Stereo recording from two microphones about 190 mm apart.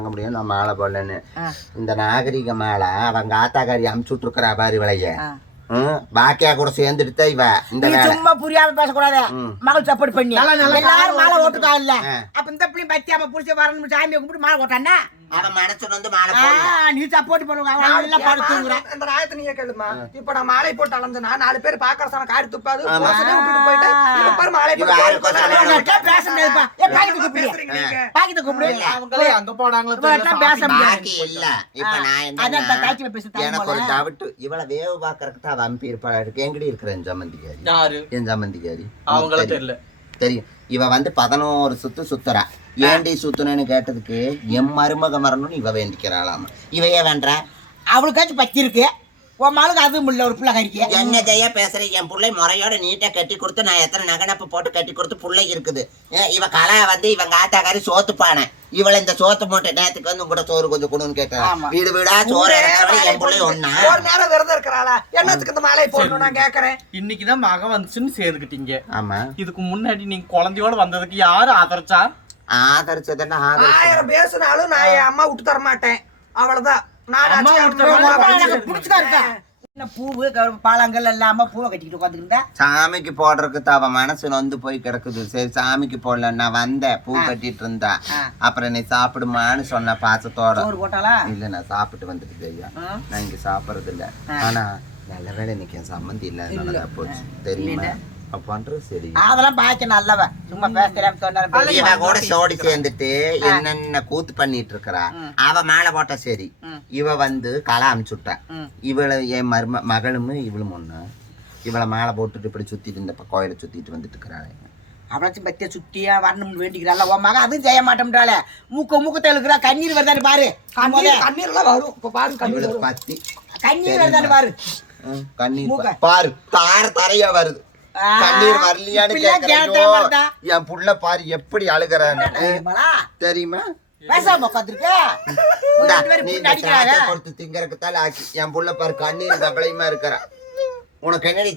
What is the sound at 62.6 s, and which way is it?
A man's voice, 25° left (ahead or behind).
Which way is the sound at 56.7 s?
10° left (ahead or behind).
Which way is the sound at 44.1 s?
10° left (ahead or behind).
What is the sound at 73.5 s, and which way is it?
Speech, 50° left (ahead or behind).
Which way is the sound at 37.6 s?
30° right (ahead or behind).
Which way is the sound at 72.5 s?
20° left (ahead or behind).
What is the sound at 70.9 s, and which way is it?
Speech, 10° right (ahead or behind).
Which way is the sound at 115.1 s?
30° right (ahead or behind).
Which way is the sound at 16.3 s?
35° right (ahead or behind).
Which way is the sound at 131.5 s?
10° right (ahead or behind).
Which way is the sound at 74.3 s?
25° left (ahead or behind).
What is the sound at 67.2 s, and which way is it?
Speech, 35° right (ahead or behind).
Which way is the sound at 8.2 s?
10° right (ahead or behind).